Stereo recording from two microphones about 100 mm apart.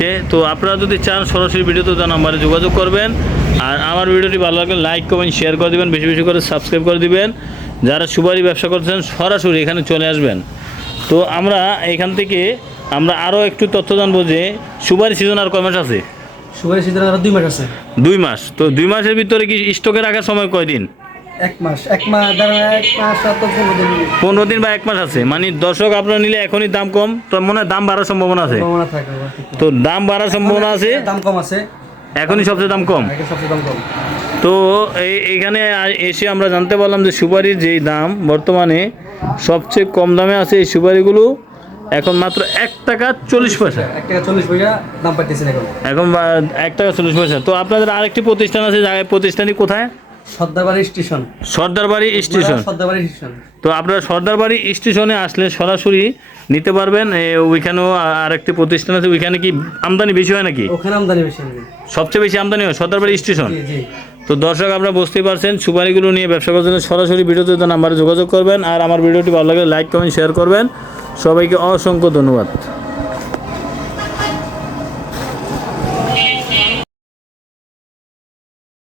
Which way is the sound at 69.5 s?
30° left (ahead or behind).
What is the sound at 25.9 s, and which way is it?
A man's voice, 10° left (ahead or behind).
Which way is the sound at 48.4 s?
70° left (ahead or behind).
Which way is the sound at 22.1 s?
40° left (ahead or behind).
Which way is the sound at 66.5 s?
25° left (ahead or behind).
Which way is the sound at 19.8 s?
55° left (ahead or behind).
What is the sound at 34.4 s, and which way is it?
A man's voice, 25° left (ahead or behind).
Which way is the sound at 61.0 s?
25° left (ahead or behind).